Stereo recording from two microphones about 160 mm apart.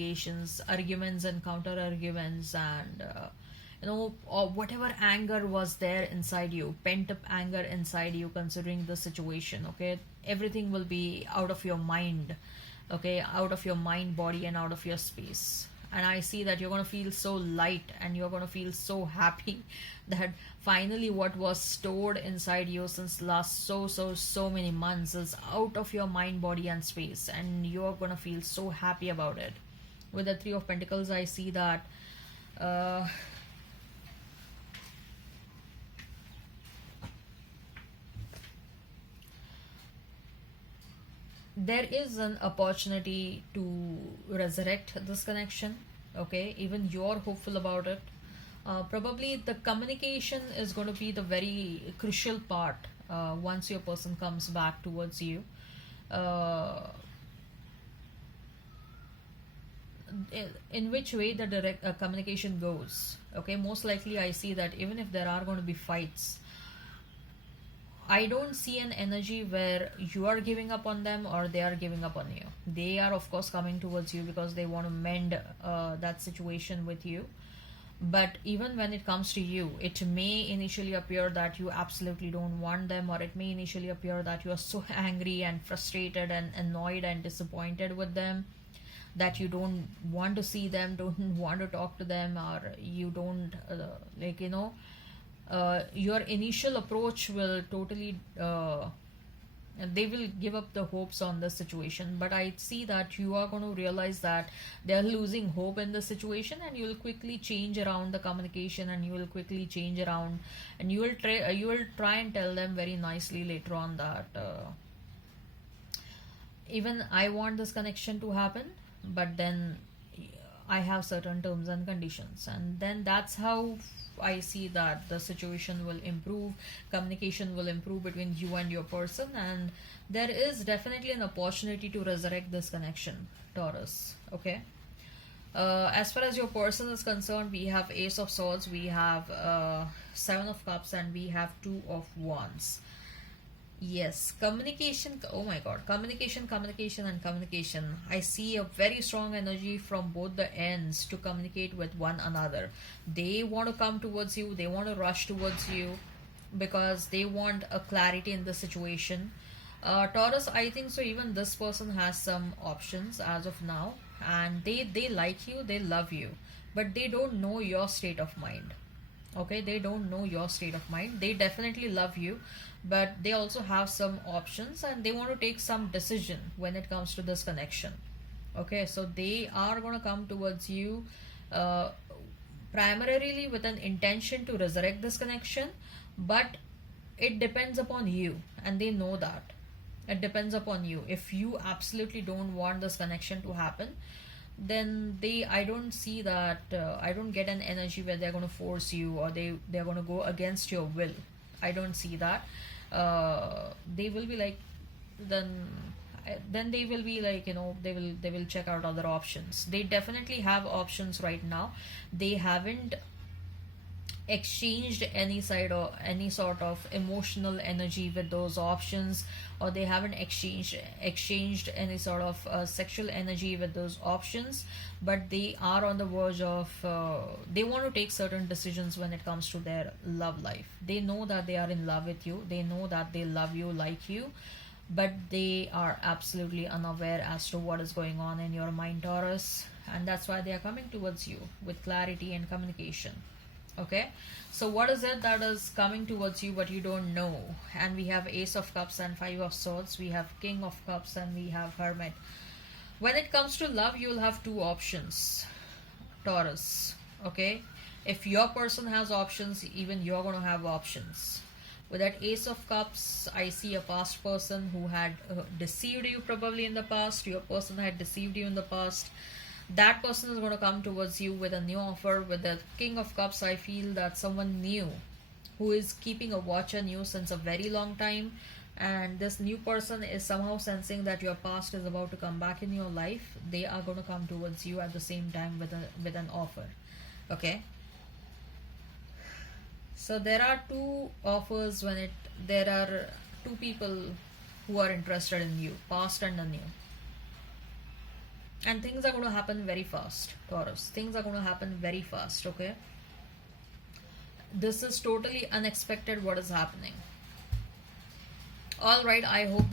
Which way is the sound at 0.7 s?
50° left (ahead or behind).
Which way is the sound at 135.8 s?
45° left (ahead or behind).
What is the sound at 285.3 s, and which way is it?
Speech, 45° left (ahead or behind).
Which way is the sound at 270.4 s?
55° left (ahead or behind).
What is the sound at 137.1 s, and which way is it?
Speech, 50° left (ahead or behind).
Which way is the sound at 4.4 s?
50° left (ahead or behind).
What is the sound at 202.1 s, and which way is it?
A woman's voice, 50° left (ahead or behind).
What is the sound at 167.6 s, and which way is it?
Speech, 55° left (ahead or behind).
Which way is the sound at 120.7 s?
40° left (ahead or behind).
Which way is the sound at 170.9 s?
50° left (ahead or behind).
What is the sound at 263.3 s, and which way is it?
Speech, 50° left (ahead or behind).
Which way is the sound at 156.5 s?
55° left (ahead or behind).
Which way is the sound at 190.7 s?
50° left (ahead or behind).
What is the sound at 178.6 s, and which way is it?
Speech, 45° left (ahead or behind).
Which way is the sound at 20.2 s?
50° left (ahead or behind).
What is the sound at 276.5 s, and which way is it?
Speech, 55° left (ahead or behind).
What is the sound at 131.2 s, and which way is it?
Speech, 45° left (ahead or behind).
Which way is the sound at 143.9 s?
60° left (ahead or behind).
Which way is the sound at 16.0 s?
50° left (ahead or behind).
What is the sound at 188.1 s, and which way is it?
A woman's voice, 50° left (ahead or behind).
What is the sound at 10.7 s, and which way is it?
A woman's voice, 40° left (ahead or behind).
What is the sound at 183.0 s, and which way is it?
Speech, 50° left (ahead or behind).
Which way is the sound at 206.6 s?
45° left (ahead or behind).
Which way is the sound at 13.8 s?
45° left (ahead or behind).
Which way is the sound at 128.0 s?
45° left (ahead or behind).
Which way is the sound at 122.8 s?
45° left (ahead or behind).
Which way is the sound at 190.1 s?
50° left (ahead or behind).